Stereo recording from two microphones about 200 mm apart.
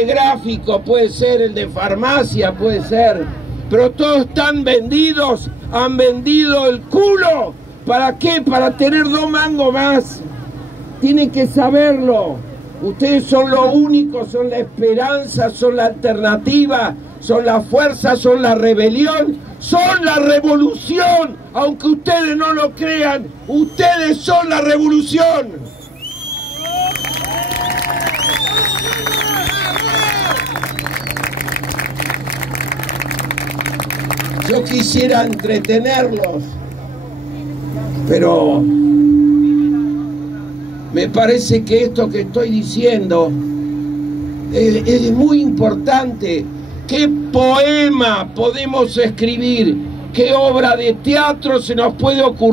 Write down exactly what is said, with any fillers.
gráfico, puede ser el de farmacia, puede ser, pero todos están vendidos, han vendido el culo. ¿Para qué? Para tener dos mangos más. Tienen que saberlo. Ustedes son lo único, son la esperanza, son la alternativa, son la fuerza, son la rebelión, son la revolución. Aunque ustedes no lo crean, ustedes son la revolución. Yo quisiera entretenerlos, pero me parece que esto que estoy diciendo es, es muy importante. ¿Qué poema podemos escribir? ¿Qué obra de teatro se nos puede ocurrir?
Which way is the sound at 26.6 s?
50° left (ahead or behind).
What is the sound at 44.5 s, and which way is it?
Music, 55° left (ahead or behind).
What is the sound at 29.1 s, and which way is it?
Run, 60° left (ahead or behind).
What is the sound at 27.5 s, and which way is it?
Music, 55° left (ahead or behind).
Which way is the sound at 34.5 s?
55° right (ahead or behind).